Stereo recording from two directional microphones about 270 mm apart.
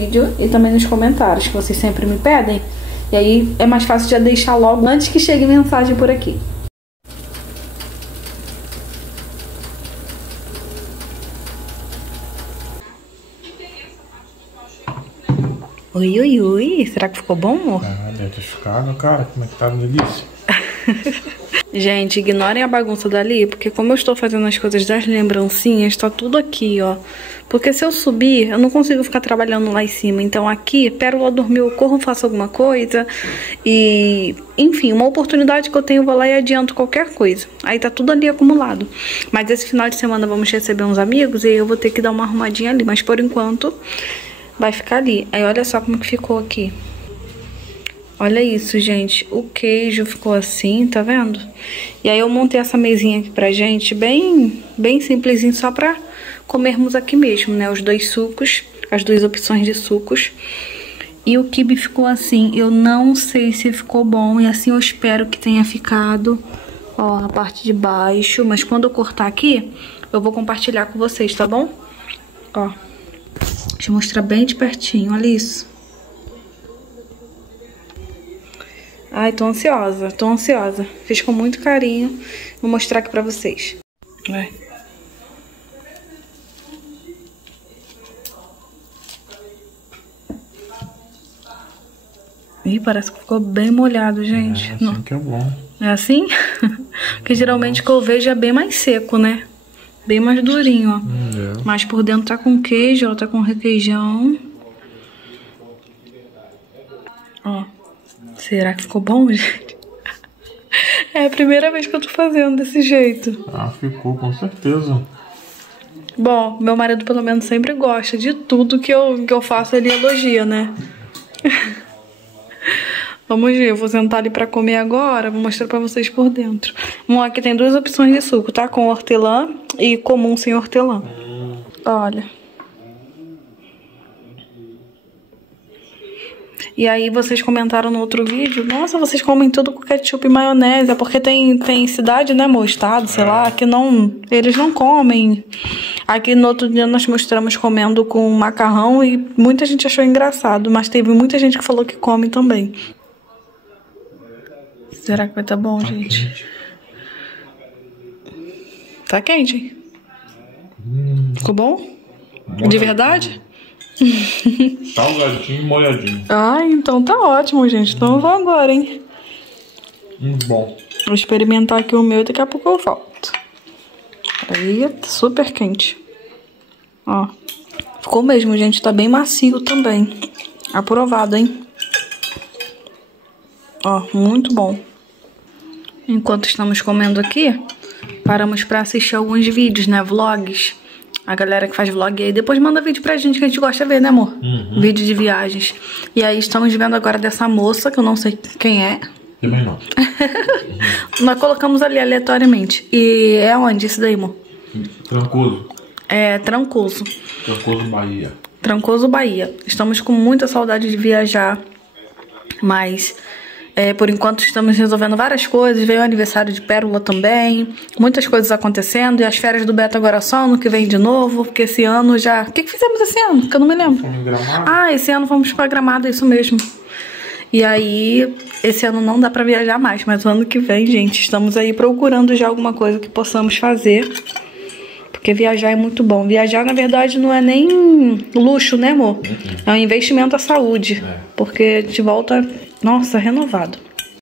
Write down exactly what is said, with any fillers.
vídeo e também nos comentários, que vocês sempre me pedem. E aí é mais fácil já deixar logo antes que chegue mensagem por aqui. Oi, oi, oi. Será que ficou bom, amor? Ah, deve ter ficado, cara. Como é que tá, delícia. Gente, ignorem a bagunça dali, porque como eu estou fazendo as coisas das lembrancinhas, tá tudo aqui, ó. Porque se eu subir, eu não consigo ficar trabalhando lá em cima. Então aqui, Pérola dormiu, eu corro, faço alguma coisa. E, enfim, uma oportunidade que eu tenho, eu vou lá e adianto qualquer coisa. Aí tá tudo ali acumulado. Mas esse final de semana vamos receber uns amigos e aí eu vou ter que dar uma arrumadinha ali. Mas por enquanto, vai ficar ali. Aí olha só como que ficou aqui. Olha isso, gente. O queijo ficou assim, tá vendo? E aí eu montei essa mesinha aqui pra gente, bem, bem simplesinho, só pra comermos aqui mesmo, né? Os dois sucos, as duas opções de sucos. E o quibe ficou assim. Eu não sei se ficou bom, e assim eu espero que tenha ficado, ó, a parte de baixo. Mas quando eu cortar aqui, eu vou compartilhar com vocês, tá bom? Ó, deixa eu mostrar bem de pertinho, olha isso. Ai, tô ansiosa, tô ansiosa. Fiz com muito carinho. Vou mostrar aqui pra vocês. Vai. Ih, parece que ficou bem molhado, gente. É assim Não. que é bom. É assim? Porque geralmente o que eu vejo é bem mais seco, né? Bem mais durinho, ó. Hum, é. Mas por dentro tá com queijo, ó. Tá com requeijão. Ó. Será que ficou bom, gente? É a primeira vez que eu tô fazendo desse jeito. Ah, ficou, com certeza. Bom, meu marido pelo menos sempre gosta de tudo que eu, que eu faço, ele elogia, né? Vamos ver, eu vou sentar ali pra comer agora, vou mostrar pra vocês por dentro. Bom, aqui tem duas opções de suco, tá? Com hortelã e comum sem hortelã. Olha. E aí vocês comentaram no outro vídeo, nossa, vocês comem tudo com ketchup e maionese, é porque tem, tem cidade, né, meu estado, sei lá, que não, eles não comem. Aqui no outro dia nós mostramos comendo com macarrão e muita gente achou engraçado, mas teve muita gente que falou que come também. Será que vai estar bom, tá, gente? Quente. Tá quente, hein? Hum. Ficou bom? Nossa. De verdade? Salgadinho e molhadinho. Ah, então tá ótimo, gente. Então eu vou agora, hein? Hum, bom. Vou experimentar aqui o meu e daqui a pouco eu volto. Aí, tá super quente. Ó. Ficou mesmo, gente. Tá bem macio também. Aprovado, hein? Ó, muito bom. Enquanto estamos comendo aqui, paramos pra assistir alguns vídeos, né? Vlogs. A galera que faz vlog aí, depois manda vídeo pra gente que a gente gosta de ver, né, amor? Uhum. Vídeo de viagens. E aí estamos vendo agora dessa moça, que eu não sei quem é. Também não. Uhum. Nós colocamos ali aleatoriamente. E é onde isso daí, amor? Trancoso. É, Trancoso. Trancoso, Bahia. Trancoso, Bahia. Estamos com muita saudade de viajar, mas... É, por enquanto estamos resolvendo várias coisas. Veio o aniversário de Pérola também. Muitas coisas acontecendo. E as férias do Beto agora só ano que vem de novo. Porque esse ano já... O que, que fizemos esse ano? Que eu não me lembro. Ah, esse ano fomos pra Gramado, isso mesmo. E aí, esse ano não dá pra viajar mais. Mas o ano que vem, gente, estamos aí procurando já alguma coisa que possamos fazer. Porque viajar é muito bom. Viajar, na verdade, não é nem luxo, né, amor? Uhum. É um investimento à saúde. É. Porque a gente volta... Nossa, renovado.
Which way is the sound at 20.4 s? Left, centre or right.
Centre.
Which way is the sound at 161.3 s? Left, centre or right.
Left.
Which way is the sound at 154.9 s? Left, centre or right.
Centre.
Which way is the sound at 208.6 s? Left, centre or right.
Centre.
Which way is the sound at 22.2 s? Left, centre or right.
Centre.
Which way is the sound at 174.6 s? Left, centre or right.
Centre.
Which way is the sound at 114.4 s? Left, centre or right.
Centre.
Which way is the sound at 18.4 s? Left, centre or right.
Left.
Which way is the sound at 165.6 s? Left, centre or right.
Left.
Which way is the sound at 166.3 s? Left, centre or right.
Centre.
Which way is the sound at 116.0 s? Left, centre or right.
Centre.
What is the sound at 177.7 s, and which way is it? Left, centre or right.
Speech, centre.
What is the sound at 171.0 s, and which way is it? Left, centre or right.
Speech, centre.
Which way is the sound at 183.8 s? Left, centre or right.
Centre.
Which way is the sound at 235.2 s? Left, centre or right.
Centre.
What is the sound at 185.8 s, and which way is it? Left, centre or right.
Speech, centre.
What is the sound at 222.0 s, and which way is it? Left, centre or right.
Speech, centre.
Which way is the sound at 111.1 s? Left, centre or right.
Centre.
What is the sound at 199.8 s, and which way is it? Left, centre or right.
A man's voice, centre.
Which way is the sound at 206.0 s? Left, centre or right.
Centre.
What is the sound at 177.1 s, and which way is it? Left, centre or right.
Speech, centre.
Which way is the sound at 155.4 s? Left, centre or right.
Centre.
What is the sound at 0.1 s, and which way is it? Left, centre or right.
A woman's voice, centre.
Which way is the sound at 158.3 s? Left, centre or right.
Left.